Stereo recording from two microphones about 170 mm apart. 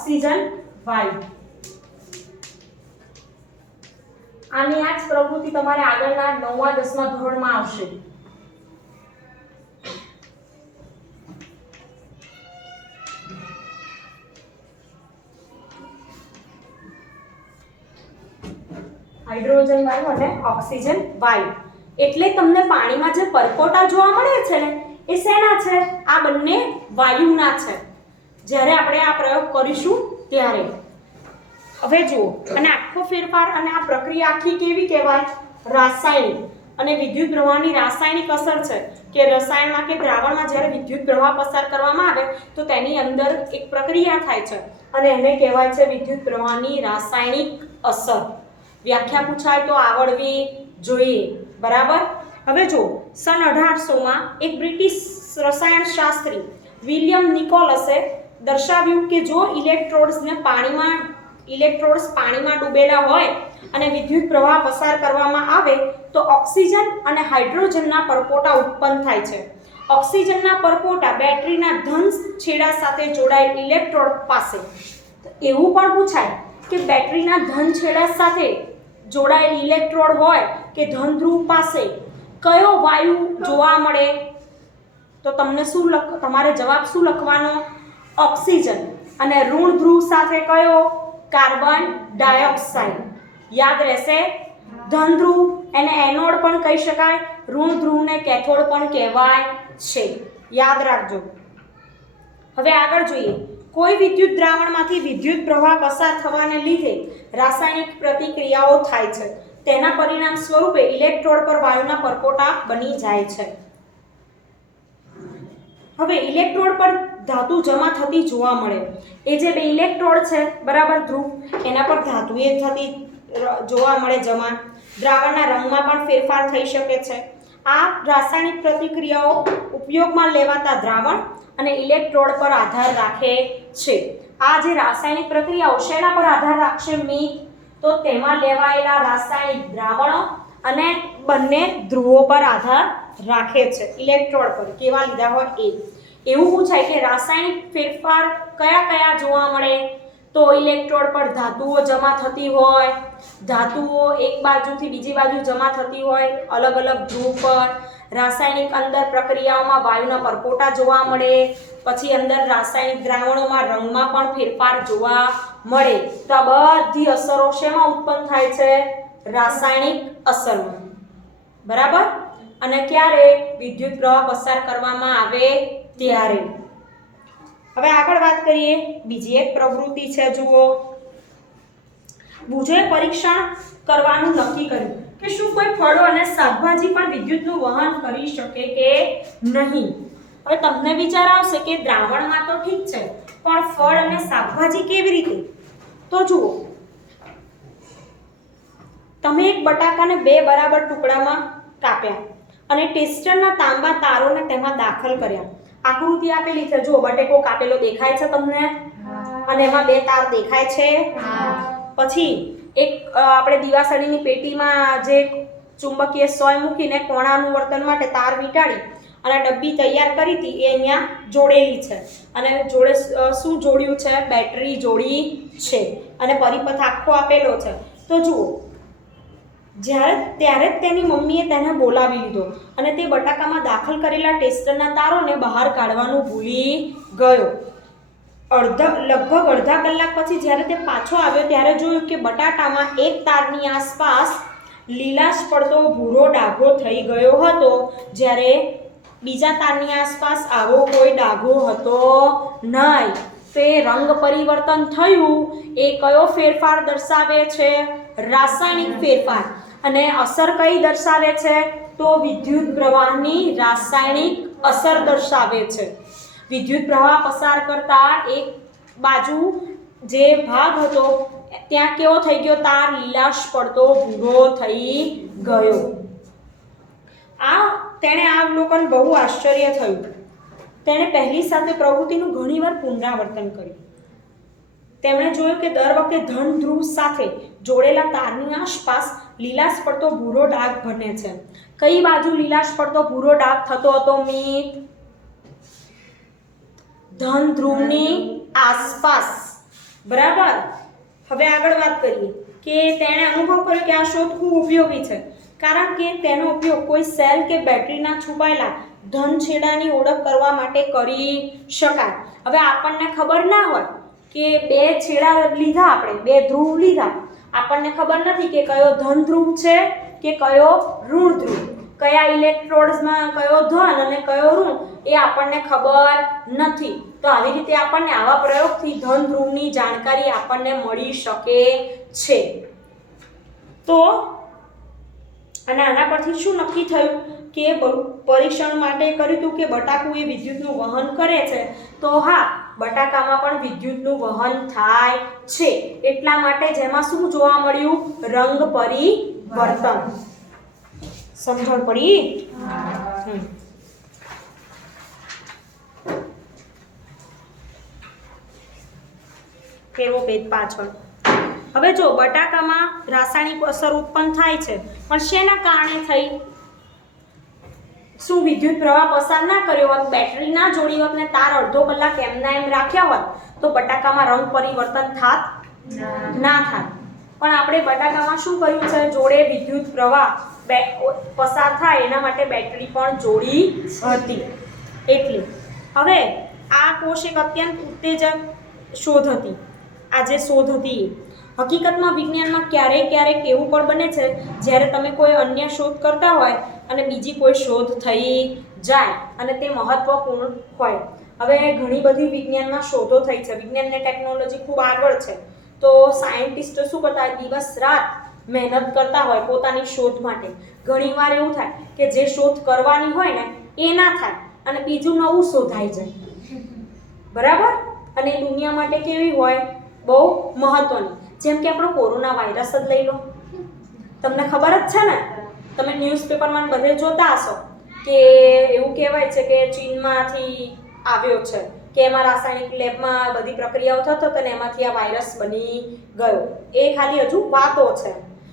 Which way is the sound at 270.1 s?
30° left (ahead or behind).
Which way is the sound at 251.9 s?
20° left (ahead or behind).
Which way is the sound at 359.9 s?
50° left (ahead or behind).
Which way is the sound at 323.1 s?
20° left (ahead or behind).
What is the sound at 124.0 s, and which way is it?
A woman's voice, 40° left (ahead or behind).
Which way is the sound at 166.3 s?
15° left (ahead or behind).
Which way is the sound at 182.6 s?
45° left (ahead or behind).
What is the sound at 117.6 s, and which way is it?
A woman's voice, 35° left (ahead or behind).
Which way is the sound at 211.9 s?
40° left (ahead or behind).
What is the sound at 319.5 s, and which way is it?
A woman's voice, 10° right (ahead or behind).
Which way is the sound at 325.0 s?
20° left (ahead or behind).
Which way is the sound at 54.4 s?
30° left (ahead or behind).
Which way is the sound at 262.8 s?
25° left (ahead or behind).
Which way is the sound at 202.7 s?
30° left (ahead or behind).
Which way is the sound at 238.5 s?
45° left (ahead or behind).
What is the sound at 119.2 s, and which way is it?
A woman's voice, 20° left (ahead or behind).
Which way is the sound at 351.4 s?
55° left (ahead or behind).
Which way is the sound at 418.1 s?
20° left (ahead or behind).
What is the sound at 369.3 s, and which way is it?
A woman's voice, 25° left (ahead or behind).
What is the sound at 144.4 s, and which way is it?
A woman's voice, 30° left (ahead or behind).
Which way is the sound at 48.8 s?
30° left (ahead or behind).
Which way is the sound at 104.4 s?
40° left (ahead or behind).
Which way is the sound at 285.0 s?
40° left (ahead or behind).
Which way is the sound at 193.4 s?
90° left.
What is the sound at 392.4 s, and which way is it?
A woman's voice, 30° left (ahead or behind).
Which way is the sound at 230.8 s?
35° left (ahead or behind).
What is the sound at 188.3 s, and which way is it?
A woman's voice, 65° left (ahead or behind).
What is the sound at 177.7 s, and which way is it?
A woman's voice, 45° left (ahead or behind).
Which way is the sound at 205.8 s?
15° left (ahead or behind).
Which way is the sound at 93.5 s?
25° left (ahead or behind).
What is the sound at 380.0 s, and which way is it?
A woman's voice, 15° left (ahead or behind).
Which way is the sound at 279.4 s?
35° left (ahead or behind).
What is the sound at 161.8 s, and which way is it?
A woman's voice, 30° left (ahead or behind).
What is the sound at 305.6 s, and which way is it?
A woman's voice, 40° left (ahead or behind).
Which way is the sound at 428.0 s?
25° left (ahead or behind).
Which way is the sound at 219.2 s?
35° left (ahead or behind).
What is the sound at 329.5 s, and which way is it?
A woman's voice, 25° left (ahead or behind).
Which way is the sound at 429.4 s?
20° left (ahead or behind).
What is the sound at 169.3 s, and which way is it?
A woman's voice, 25° left (ahead or behind).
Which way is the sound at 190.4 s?
30° left (ahead or behind).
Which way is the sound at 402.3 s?
20° left (ahead or behind).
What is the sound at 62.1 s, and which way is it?
A woman's voice, 35° left (ahead or behind).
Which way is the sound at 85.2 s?
25° left (ahead or behind).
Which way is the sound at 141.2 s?
5° right (ahead or behind).